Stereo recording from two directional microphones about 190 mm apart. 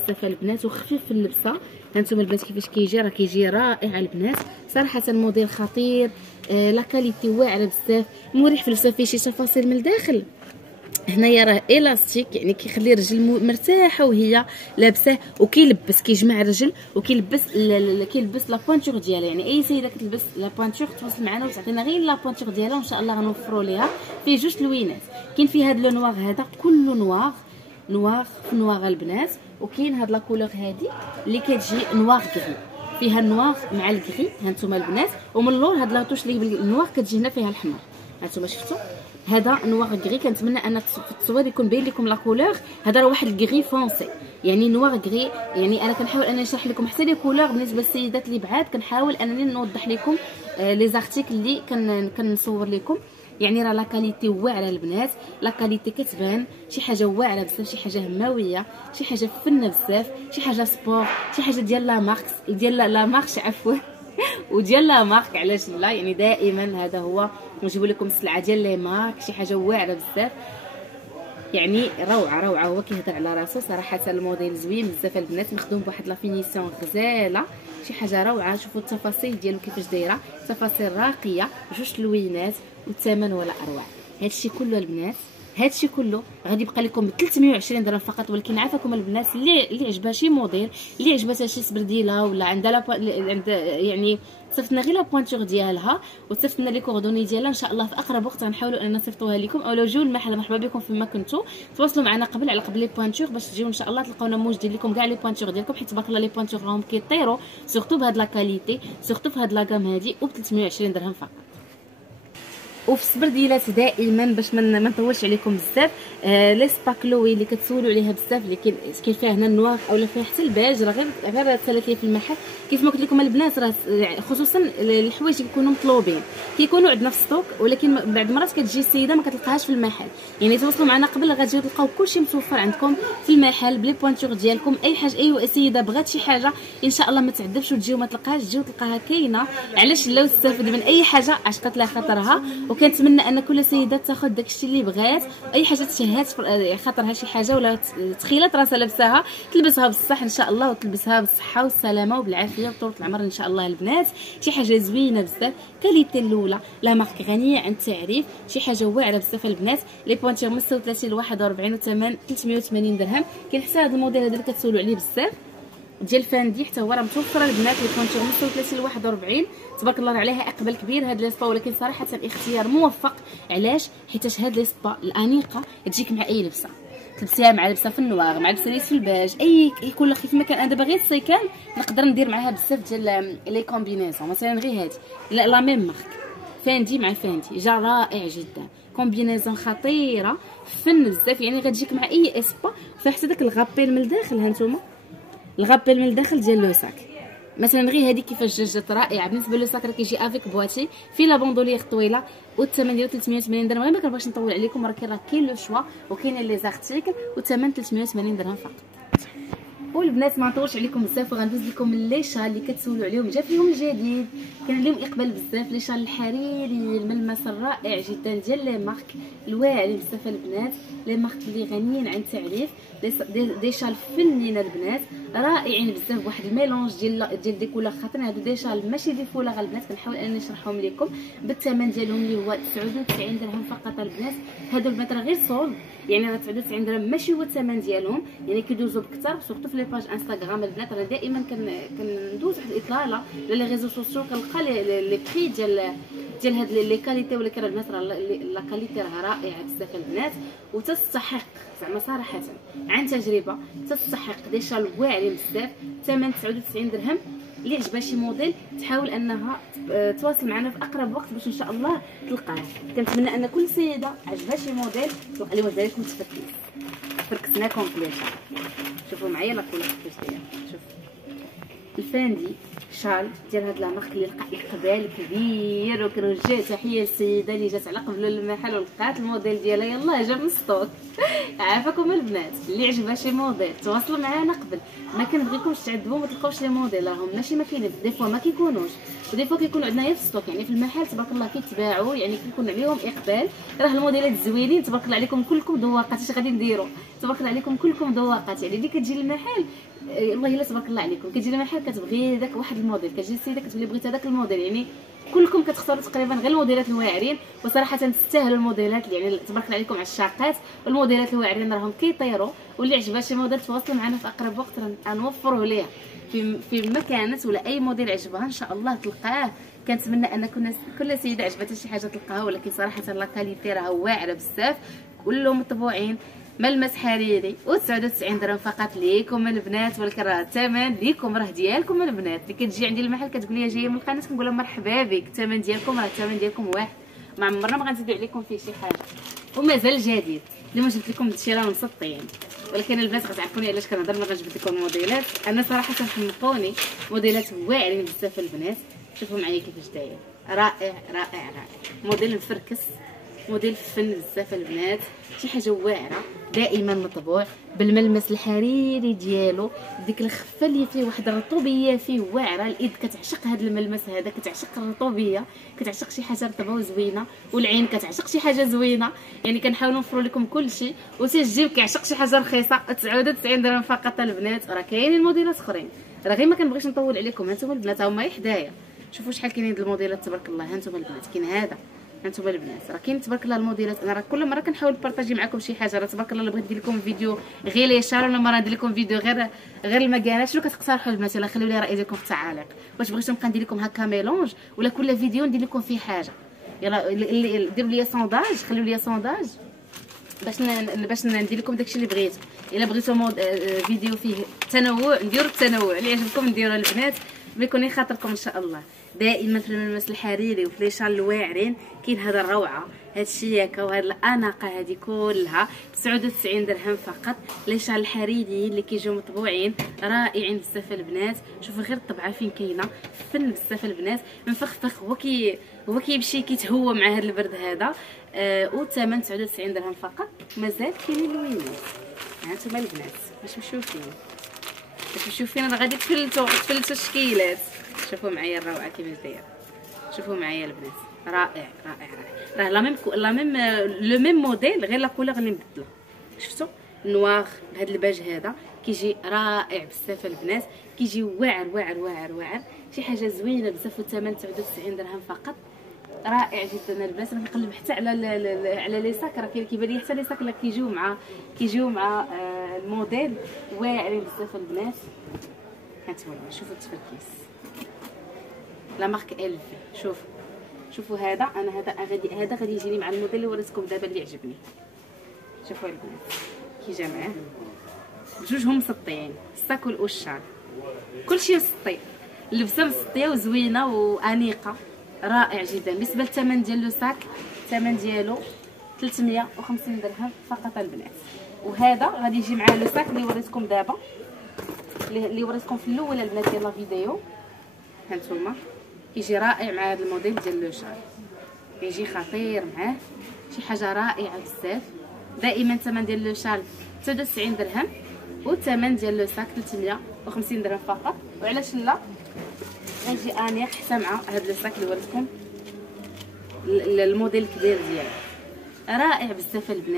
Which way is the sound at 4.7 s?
45° left (ahead or behind).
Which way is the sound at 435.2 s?
Centre (ahead or behind).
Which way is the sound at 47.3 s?
20° left (ahead or behind).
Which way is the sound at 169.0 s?
20° left (ahead or behind).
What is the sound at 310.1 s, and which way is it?
A woman's voice, 25° left (ahead or behind).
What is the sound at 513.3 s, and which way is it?
A woman's voice, 5° right (ahead or behind).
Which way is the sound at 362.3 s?
10° left (ahead or behind).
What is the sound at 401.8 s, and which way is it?
A woman's voice, centre (ahead or behind).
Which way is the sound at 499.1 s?
Centre (ahead or behind).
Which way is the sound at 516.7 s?
Centre (ahead or behind).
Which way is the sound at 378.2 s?
Centre (ahead or behind).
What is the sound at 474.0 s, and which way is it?
A woman's voice, 5° right (ahead or behind).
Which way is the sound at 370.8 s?
10° left (ahead or behind).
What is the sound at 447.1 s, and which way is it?
Speech, centre (ahead or behind).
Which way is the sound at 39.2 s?
25° left (ahead or behind).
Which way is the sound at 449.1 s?
Centre (ahead or behind).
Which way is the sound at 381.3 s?
Centre (ahead or behind).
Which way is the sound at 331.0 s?
10° left (ahead or behind).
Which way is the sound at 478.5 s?
Centre (ahead or behind).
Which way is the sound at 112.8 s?
15° left (ahead or behind).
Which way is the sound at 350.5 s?
10° left (ahead or behind).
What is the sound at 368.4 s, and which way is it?
Speech, 10° left (ahead or behind).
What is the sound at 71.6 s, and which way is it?
A woman's voice, 40° left (ahead or behind).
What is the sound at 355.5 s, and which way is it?
Speech, 10° left (ahead or behind).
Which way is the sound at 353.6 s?
10° left (ahead or behind).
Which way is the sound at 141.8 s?
20° left (ahead or behind).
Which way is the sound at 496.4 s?
Centre (ahead or behind).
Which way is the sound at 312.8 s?
25° left (ahead or behind).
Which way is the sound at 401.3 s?
5° left (ahead or behind).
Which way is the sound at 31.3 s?
35° left (ahead or behind).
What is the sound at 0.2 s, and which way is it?
Speech, 30° left (ahead or behind).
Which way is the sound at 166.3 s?
20° left (ahead or behind).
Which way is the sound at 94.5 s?
30° left (ahead or behind).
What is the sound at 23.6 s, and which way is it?
Speech, 25° left (ahead or behind).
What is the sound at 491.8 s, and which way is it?
A woman's voice, centre (ahead or behind).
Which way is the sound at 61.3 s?
30° left (ahead or behind).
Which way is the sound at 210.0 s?
15° left (ahead or behind).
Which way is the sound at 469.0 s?
Centre (ahead or behind).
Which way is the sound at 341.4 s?
10° left (ahead or behind).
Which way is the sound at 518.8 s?
5° right (ahead or behind).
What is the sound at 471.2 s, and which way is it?
A woman's voice, centre (ahead or behind).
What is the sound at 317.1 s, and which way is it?
A woman's voice, centre (ahead or behind).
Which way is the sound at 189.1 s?
25° left (ahead or behind).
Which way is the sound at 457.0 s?
5° left (ahead or behind).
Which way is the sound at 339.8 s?
20° left (ahead or behind).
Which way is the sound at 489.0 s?
5° right (ahead or behind).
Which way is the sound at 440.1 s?
Centre (ahead or behind).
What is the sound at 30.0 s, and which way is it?
Speech, 50° left (ahead or behind).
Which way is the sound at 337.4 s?
Centre (ahead or behind).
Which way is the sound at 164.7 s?
20° left (ahead or behind).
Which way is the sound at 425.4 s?
5° left (ahead or behind).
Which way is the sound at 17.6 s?
25° left (ahead or behind).